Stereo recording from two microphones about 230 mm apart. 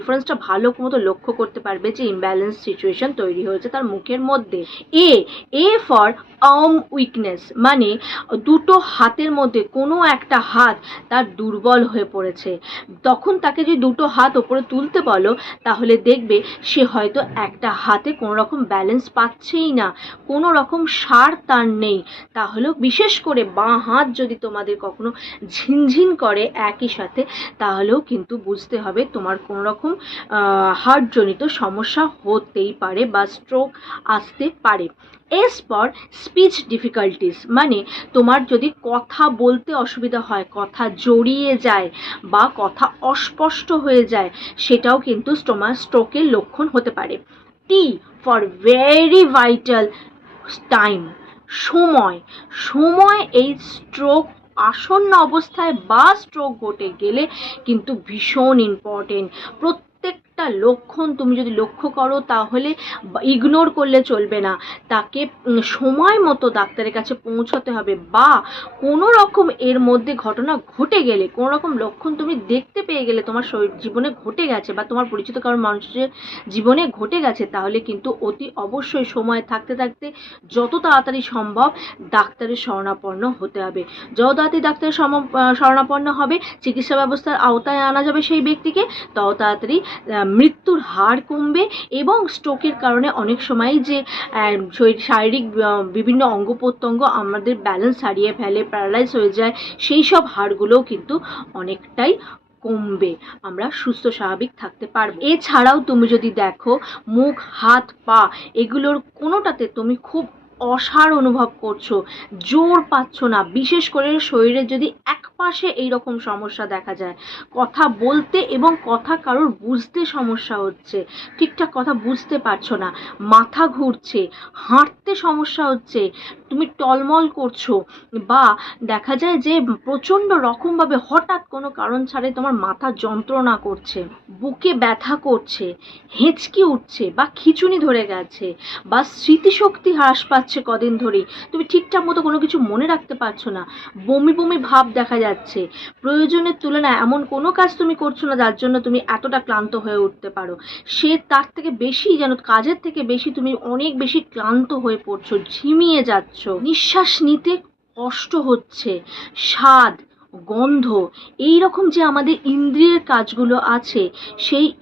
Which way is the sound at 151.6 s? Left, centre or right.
Centre.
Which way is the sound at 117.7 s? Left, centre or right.
Centre.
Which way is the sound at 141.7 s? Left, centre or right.
Centre.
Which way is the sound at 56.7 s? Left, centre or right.
Right.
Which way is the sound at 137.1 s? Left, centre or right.
Centre.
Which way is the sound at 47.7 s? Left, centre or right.
Centre.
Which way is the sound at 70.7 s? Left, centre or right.
Centre.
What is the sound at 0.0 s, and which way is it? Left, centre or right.
A woman's voice, centre.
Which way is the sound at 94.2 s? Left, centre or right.
Centre.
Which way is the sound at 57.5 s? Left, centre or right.
Centre.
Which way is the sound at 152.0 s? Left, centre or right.
Centre.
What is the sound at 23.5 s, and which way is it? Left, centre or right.
Speech, centre.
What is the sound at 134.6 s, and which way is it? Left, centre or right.
A woman's voice, centre.